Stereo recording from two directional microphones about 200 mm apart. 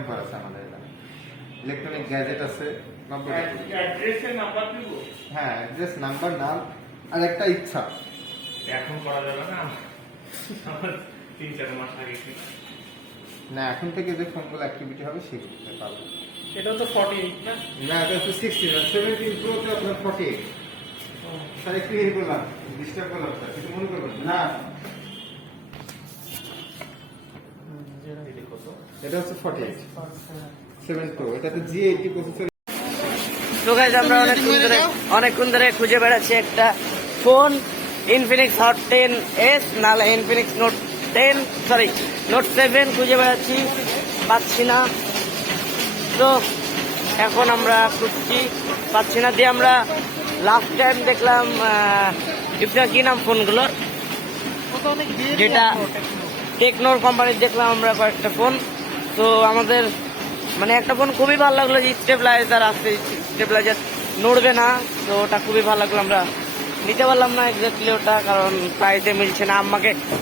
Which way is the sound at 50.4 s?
15° left (ahead or behind).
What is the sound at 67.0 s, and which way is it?
Speech, 20° left (ahead or behind).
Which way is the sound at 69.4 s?
5° left (ahead or behind).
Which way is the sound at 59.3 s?
25° left (ahead or behind).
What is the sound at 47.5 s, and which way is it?
Speech, 10° left (ahead or behind).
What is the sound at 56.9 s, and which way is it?
Speech, 15° left (ahead or behind).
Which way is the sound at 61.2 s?
10° left (ahead or behind).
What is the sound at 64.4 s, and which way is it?
Speech, 15° left (ahead or behind).